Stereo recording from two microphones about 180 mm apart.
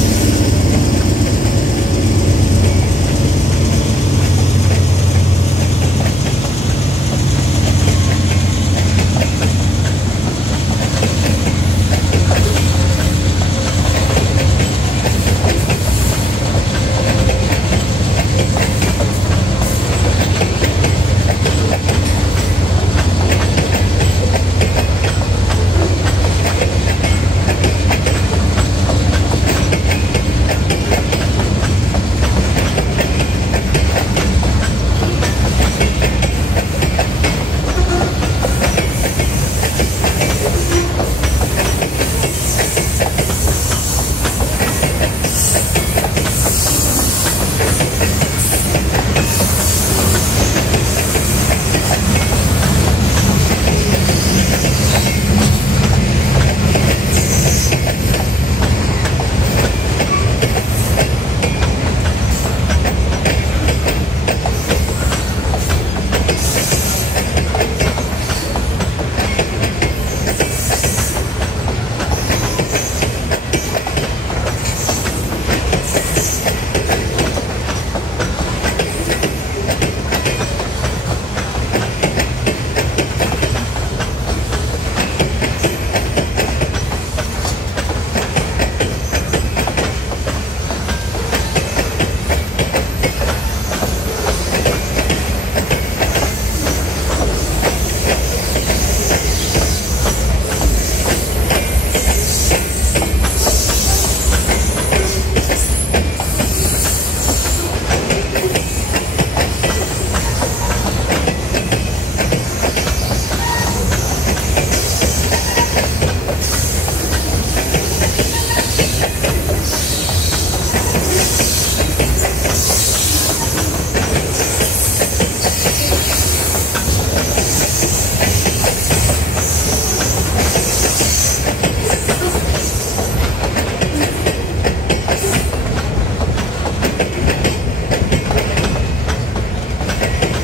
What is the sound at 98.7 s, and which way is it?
Train, 50° left (ahead or behind).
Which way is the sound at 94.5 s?
50° left (ahead or behind).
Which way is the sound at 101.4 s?
50° left (ahead or behind).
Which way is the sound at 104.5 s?
50° left (ahead or behind).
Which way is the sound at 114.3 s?
50° left (ahead or behind).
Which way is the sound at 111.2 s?
45° left (ahead or behind).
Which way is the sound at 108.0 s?
45° left (ahead or behind).